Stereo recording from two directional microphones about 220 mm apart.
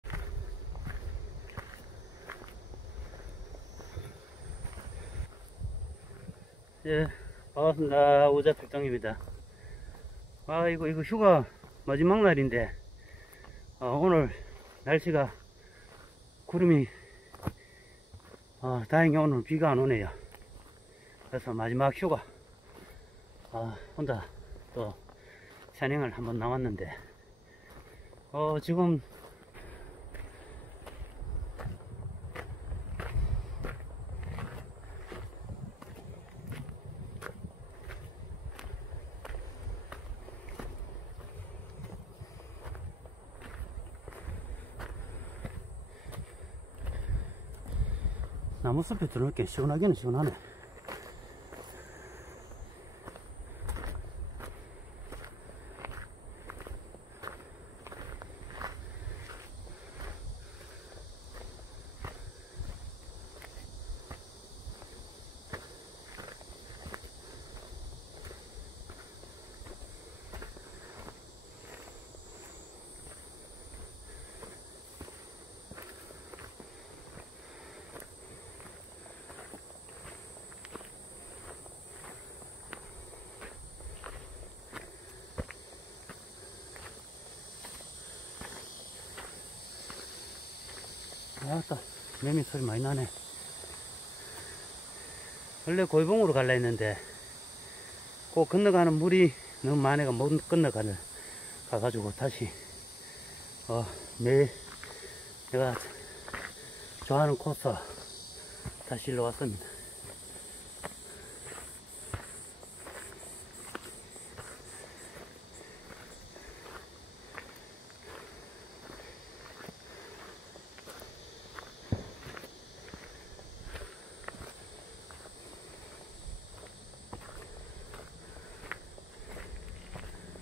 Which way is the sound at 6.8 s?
5° left (ahead or behind).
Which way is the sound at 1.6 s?
15° right (ahead or behind).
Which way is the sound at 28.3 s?
Centre (ahead or behind).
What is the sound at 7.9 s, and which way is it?
Speech, 5° left (ahead or behind).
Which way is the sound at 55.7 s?
15° right (ahead or behind).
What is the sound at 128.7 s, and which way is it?
Walk, 5° right (ahead or behind).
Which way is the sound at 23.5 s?
Centre (ahead or behind).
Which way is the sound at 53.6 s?
15° right (ahead or behind).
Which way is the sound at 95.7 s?
5° left (ahead or behind).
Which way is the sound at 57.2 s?
15° right (ahead or behind).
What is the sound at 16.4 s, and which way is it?
Speech, 5° right (ahead or behind).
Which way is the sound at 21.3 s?
5° right (ahead or behind).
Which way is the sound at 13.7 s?
5° right (ahead or behind).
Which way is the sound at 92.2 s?
10° left (ahead or behind).